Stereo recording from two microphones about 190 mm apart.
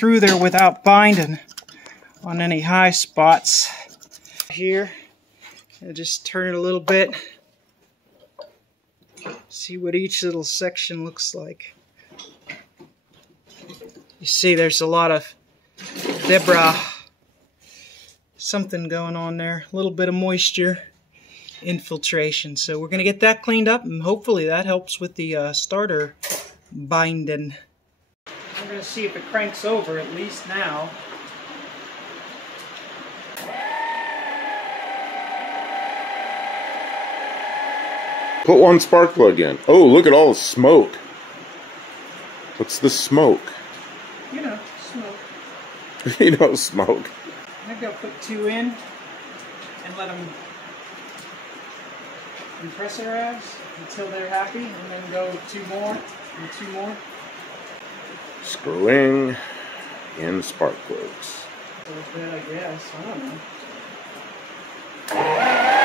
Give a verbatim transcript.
through there without binding on any high spots. Here, I'll just turn it a little bit. See what each little section looks like. You see there's a lot of debris, something going on there, a little bit of moisture infiltration. So we're going to get that cleaned up, and hopefully that helps with the uh, starter binding. I'm going to see if it cranks over at least now. Put one spark plug in. Oh, look at all the smoke. What's the smoke? You know, smoke. You know, smoke. I think I'll put two in and let them compress their abs until they're happy, and then go two more and two more. Screwing in spark plugs. So bad, I guess. I don't know.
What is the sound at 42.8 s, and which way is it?
Speech, 20° left (ahead or behind).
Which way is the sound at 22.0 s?
30° left (ahead or behind).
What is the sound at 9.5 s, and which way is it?
Speech, 15° left (ahead or behind).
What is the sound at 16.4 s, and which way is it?
Speech, 15° left (ahead or behind).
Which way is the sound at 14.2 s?
25° left (ahead or behind).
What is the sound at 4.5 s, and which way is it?
Speech, 20° left (ahead or behind).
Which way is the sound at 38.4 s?
10° left (ahead or behind).